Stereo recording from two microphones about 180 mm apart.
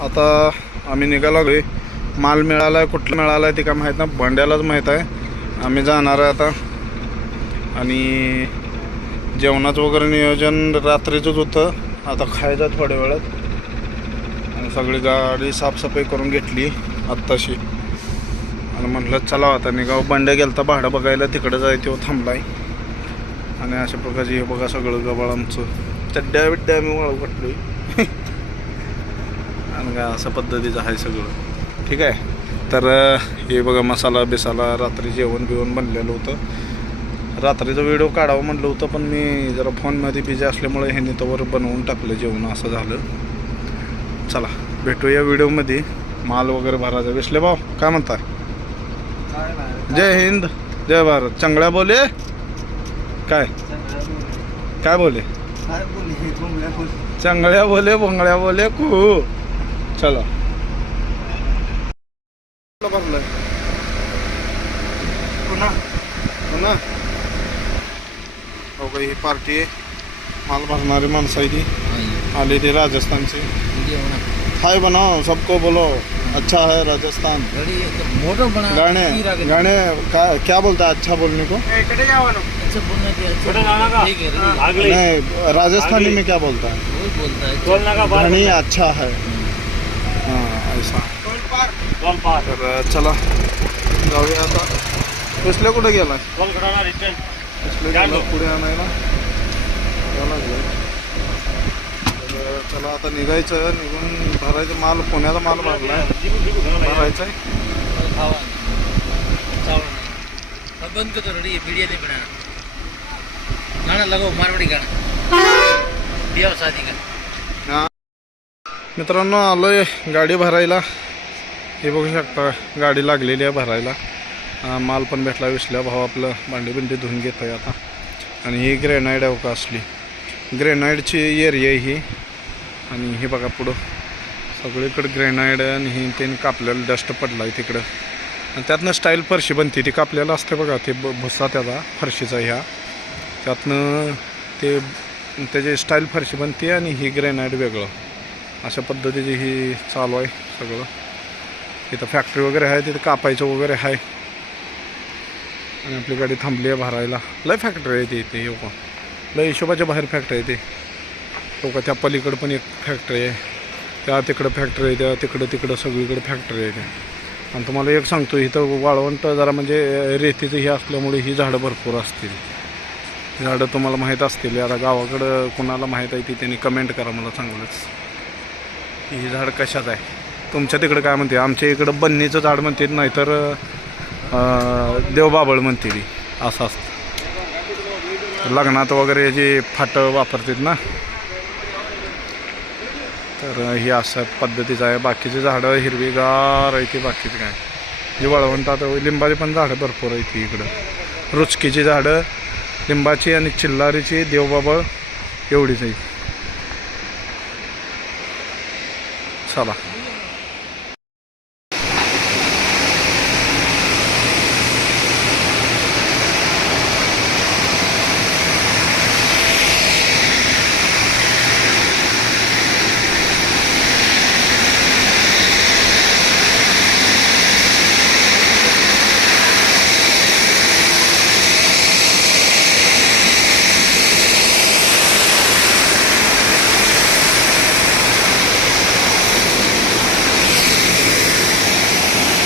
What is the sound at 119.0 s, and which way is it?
Speech, 5° left (ahead or behind).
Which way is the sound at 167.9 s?
10° right (ahead or behind).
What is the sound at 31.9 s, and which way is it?
Speech, 25° right (ahead or behind).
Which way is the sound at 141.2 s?
10° right (ahead or behind).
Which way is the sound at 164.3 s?
Centre (ahead or behind).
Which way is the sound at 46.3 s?
30° right (ahead or behind).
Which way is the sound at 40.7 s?
Centre (ahead or behind).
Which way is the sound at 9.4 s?
Centre (ahead or behind).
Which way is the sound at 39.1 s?
20° right (ahead or behind).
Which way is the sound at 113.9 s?
75° right (ahead or behind).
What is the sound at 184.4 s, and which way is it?
Mantra, centre (ahead or behind).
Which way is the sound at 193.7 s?
15° right (ahead or behind).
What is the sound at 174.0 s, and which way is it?
Speech, 15° right (ahead or behind).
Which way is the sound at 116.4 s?
20° right (ahead or behind).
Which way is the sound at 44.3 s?
Centre (ahead or behind).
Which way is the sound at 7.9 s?
5° left (ahead or behind).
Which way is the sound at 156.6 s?
10° right (ahead or behind).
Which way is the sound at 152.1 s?
5° right (ahead or behind).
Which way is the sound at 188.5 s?
15° right (ahead or behind).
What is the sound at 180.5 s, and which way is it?
Speech, 5° right (ahead or behind).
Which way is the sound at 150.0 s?
Centre (ahead or behind).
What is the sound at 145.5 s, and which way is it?
Speech, centre (ahead or behind).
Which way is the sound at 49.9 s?
25° right (ahead or behind).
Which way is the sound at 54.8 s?
35° right (ahead or behind).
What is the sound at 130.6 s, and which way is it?
Speech, centre (ahead or behind).